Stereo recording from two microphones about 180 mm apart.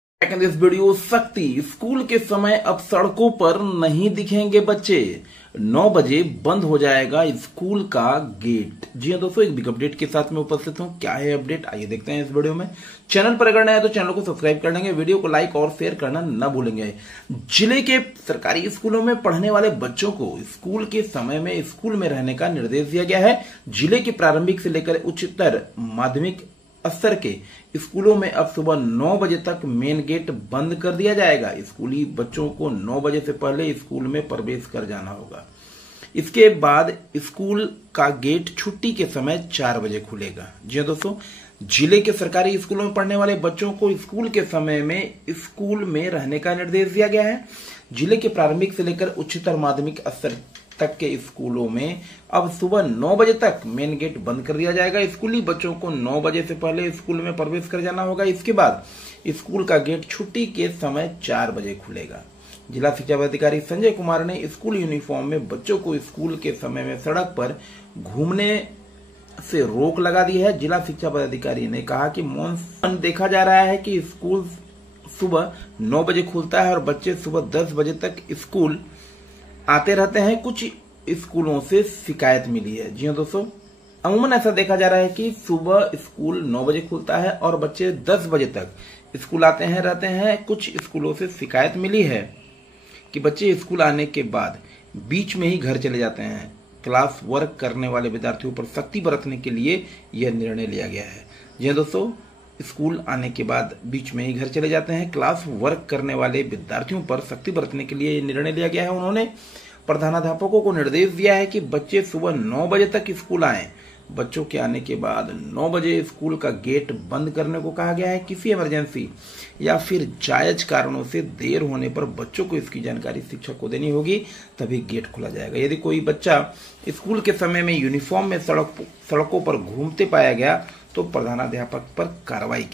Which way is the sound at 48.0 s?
5° left (ahead or behind).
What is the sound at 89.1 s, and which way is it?
Speech, 10° left (ahead or behind).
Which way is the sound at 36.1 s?
10° left (ahead or behind).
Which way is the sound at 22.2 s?
5° left (ahead or behind).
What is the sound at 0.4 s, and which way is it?
Speech, 5° left (ahead or behind).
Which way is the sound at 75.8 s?
10° left (ahead or behind).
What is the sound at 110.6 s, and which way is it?
Speech, centre (ahead or behind).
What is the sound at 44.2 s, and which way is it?
Speech, 10° left (ahead or behind).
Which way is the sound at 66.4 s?
5° left (ahead or behind).